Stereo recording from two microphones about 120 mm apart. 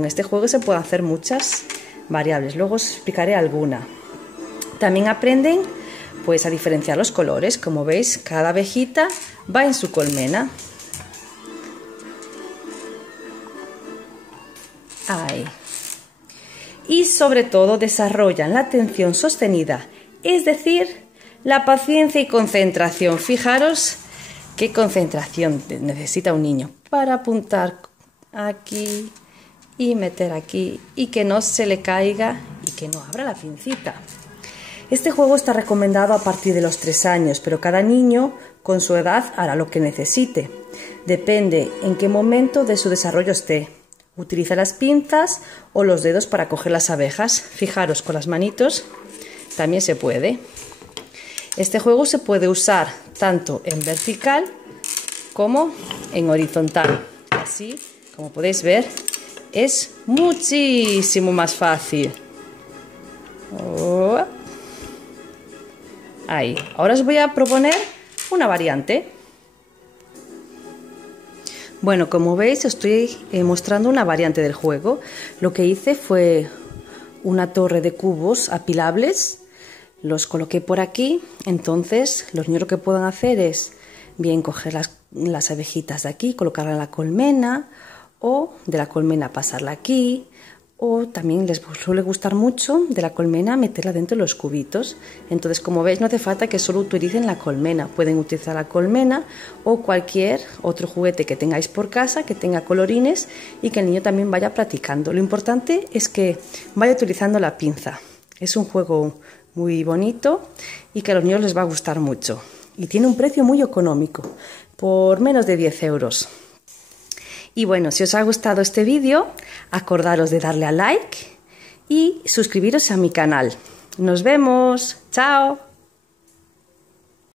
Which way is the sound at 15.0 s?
Centre (ahead or behind).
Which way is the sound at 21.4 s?
10° left (ahead or behind).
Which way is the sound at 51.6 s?
5° left (ahead or behind).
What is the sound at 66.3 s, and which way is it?
Speech, 5° left (ahead or behind).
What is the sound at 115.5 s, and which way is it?
Speech, 10° left (ahead or behind).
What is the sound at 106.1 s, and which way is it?
Speech, 5° left (ahead or behind).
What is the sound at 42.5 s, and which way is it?
Speech, 30° left (ahead or behind).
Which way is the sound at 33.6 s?
10° left (ahead or behind).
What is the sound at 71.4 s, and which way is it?
A woman's voice, centre (ahead or behind).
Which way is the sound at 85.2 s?
15° left (ahead or behind).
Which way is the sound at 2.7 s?
15° left (ahead or behind).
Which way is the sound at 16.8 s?
15° left (ahead or behind).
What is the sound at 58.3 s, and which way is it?
Speech, 5° left (ahead or behind).